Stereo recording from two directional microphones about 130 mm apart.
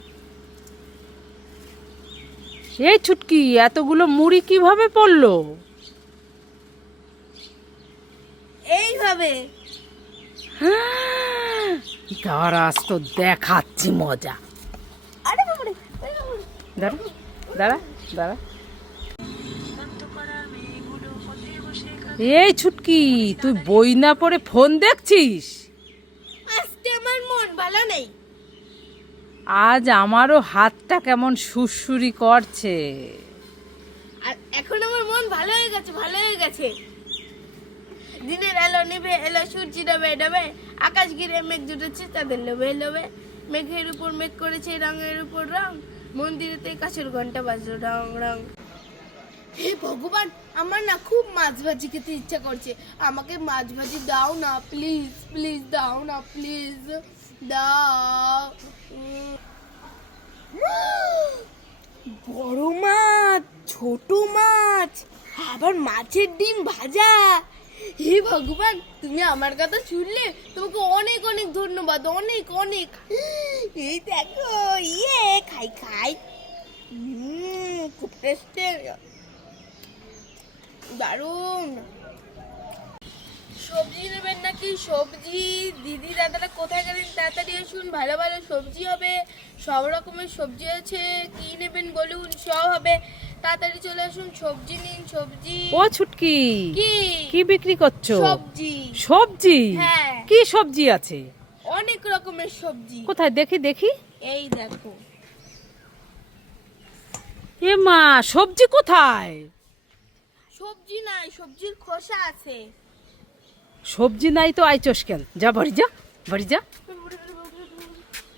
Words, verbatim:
এই ছুটকি, এতগুলো মুড়ি কিভাবে পড়লো? এইভাবে। দাঁড়া, তো দেখাচ্ছি মজা। দাঁড়া দাঁড়া দাঁড়া। এই ছুটকি, তুই বই না পড়ে ফোন দেখছিস? আজকে আমার মন ভালো নেই। আজ আমারও হাতটা কেমন সুরসুরি করছে। আর এখন আমার মন ভালো হয়ে গেছে, ভালো হয়ে গেছে। দিনের আলো নিভে এলো, সূর্য ডবে ডবে, আকাশ ঘিরে মেঘ জুটেছে তাদের লোভে লোভে। মেঘের উপর মেঘ করেছে রঙের উপর রং, মন্দিরেতে কাছের ঘন্টা বাজলো রং রং। হে ভগবান, আমার না খুব মাছ ভাজি খেতে ইচ্ছা করছে। আমাকে মাছ ভাজি দাও না প্লিজ, প্লিজ দাও না প্লিজ, দাও। বড় মাছ, ছোট মাছ, আবার মাছের ডিম ভাজা। হে ভগবান, তুমি আমার কথা শুনলে, তোমাকে অনেক অনেক ধন্যবাদ, অনেক অনেক। এই দেখো, ইয়ে খাই খাই, খুব টেস্টি, দারুণ। সবজি নেবেন নাকি? সবজি দিদি দাদারা কোথায় গেলেন? তাড়াতাড়ি আসুন, ভালো ভালো সবজি হবে, সব রকমের সবজি আছে। কি নেবেন বলুন, সব হবে, তাড়াতাড়ি চলে আসুন, সবজি নিন। সবজি। ও ছুটকি, কি কি বিক্রি করছো? সবজি। সবজি? হ্যাঁ। কি সবজি আছে? অনেক রকমের সবজি। কোথায় দেখি দেখি। এই দেখো। এ মা, সবজি কোথায়? সবজি নাই, সবজির খোসা আছে। সবজি নাই তো আইচস কেন? যা বাড়ি যা, বাড়ি যা।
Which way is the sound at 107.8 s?
5° left (ahead or behind).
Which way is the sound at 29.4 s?
5° right (ahead or behind).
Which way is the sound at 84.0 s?
35° left (ahead or behind).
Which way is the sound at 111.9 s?
25° left (ahead or behind).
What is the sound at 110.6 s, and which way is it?
A woman's voice, 50° left (ahead or behind).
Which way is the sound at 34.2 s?
40° left (ahead or behind).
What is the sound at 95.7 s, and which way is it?
Speech, 5° right (ahead or behind).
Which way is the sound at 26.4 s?
45° left (ahead or behind).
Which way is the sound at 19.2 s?
40° left (ahead or behind).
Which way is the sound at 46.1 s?
40° left (ahead or behind).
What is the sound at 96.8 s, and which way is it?
A woman's voice, 35° left (ahead or behind).